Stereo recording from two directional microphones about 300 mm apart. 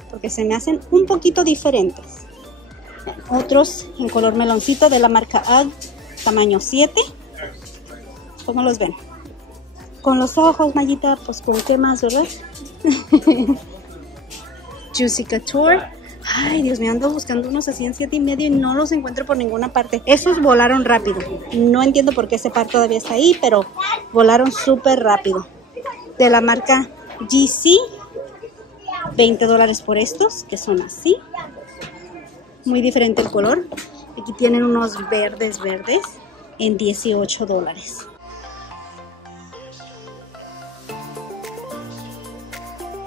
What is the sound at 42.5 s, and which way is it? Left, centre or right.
Music, centre.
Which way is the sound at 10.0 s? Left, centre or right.
Centre.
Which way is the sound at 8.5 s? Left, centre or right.
Centre.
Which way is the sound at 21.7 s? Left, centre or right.
Centre.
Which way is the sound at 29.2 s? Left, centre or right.
Centre.